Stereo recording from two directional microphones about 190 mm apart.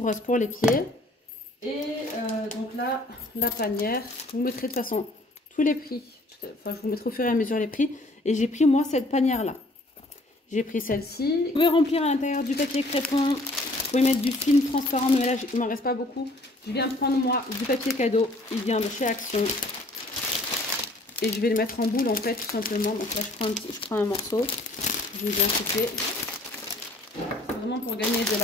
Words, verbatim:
rose pour les pieds. Et euh, donc là, la panière, je vous mettrai de toute façon tous les prix. Enfin, je vous mettrai au fur et à mesure les prix. Et j'ai pris moi cette panière-là. J'ai pris celle-ci. Vous pouvez remplir à l'intérieur du papier crépon. Vous pouvez mettre du film transparent, mais là, il m'en reste pas beaucoup. Je viens de prendre moi du papier cadeau. Il vient de chez Action. Et je vais le mettre en boule en fait, tout simplement. Donc là, je prends un, petit, je prends un morceau. Je vais bien couper. C'est vraiment pour gagner de la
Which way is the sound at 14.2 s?
35° left (ahead or behind).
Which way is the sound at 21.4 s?
50° left (ahead or behind).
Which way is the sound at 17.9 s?
35° left (ahead or behind).